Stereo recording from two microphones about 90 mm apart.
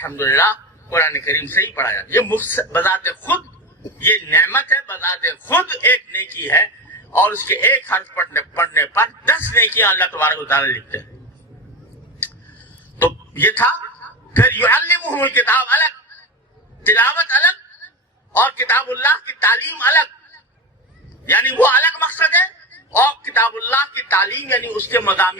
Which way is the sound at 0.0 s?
20° left (ahead or behind).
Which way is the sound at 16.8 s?
20° left (ahead or behind).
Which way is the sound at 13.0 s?
20° left (ahead or behind).